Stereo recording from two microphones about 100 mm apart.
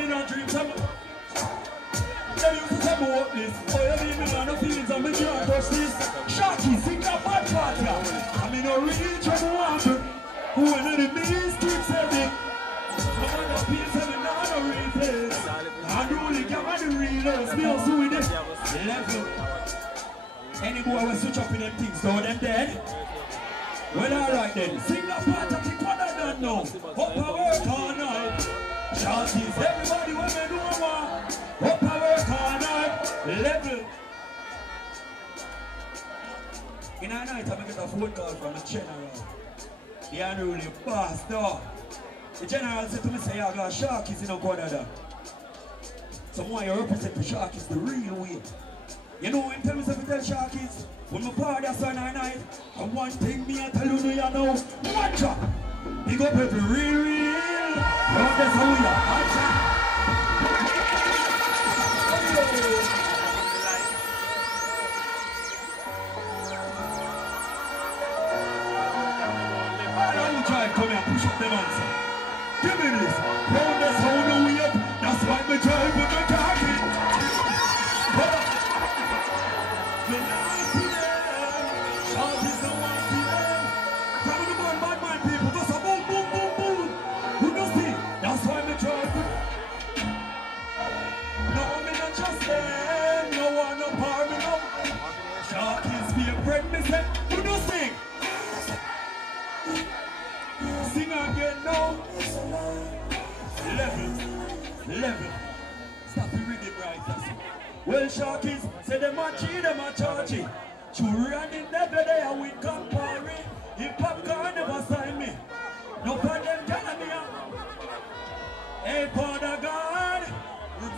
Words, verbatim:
And dreams of them used to say about this. Oh, you leave me on the feelings and me can't touch this. Shocky, sing that bad part, yeah. I mean, no reach what I want to. When the beast keeps heavy. Some of the people say not a replace. I'm really coming to read us. Me also with it. Level. Any boy will switch up in them things, though, them dead. Well, alright then. Sing that part of the corner done now. Up and work all night. Shorties, everybody when they do a war. Up and work all night. Level. In a night, I get a phone call from the general. The unruly boss, dog. The general said to me, say, I got Sharkies in a corner. Someone you represent for Sharkies the real way. You know when tell me something tell Sharkies? When my party is on night night, and one thing me I tell you, you know, watch out! Big up every real, real, love that's how we are, watch out! Don't try to come here and push up them answer. Give me this, round that's how we are, that's why me drive with my talking. Who do sing? Sing again now. Level. Level. Stop the rhythm right. Well, Sharkies say them a cheat, them a chargy. Children never there with Campari. If Popcorn never sign me. No for them telling me. Hey, Father God.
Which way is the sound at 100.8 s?
10° left (ahead or behind).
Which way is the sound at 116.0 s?
10° left (ahead or behind).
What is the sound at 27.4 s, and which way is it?
Speech, centre (ahead or behind).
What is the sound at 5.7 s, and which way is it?
Music, 10° left (ahead or behind).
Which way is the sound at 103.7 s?
10° left (ahead or behind).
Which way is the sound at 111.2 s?
5° left (ahead or behind).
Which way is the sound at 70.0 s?
5° left (ahead or behind).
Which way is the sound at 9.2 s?
5° left (ahead or behind).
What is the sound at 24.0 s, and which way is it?
Speech, 5° left (ahead or behind).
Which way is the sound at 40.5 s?
5° left (ahead or behind).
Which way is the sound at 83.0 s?
45° left (ahead or behind).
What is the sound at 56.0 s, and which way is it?
Music, 5° left (ahead or behind).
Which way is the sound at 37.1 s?
5° left (ahead or behind).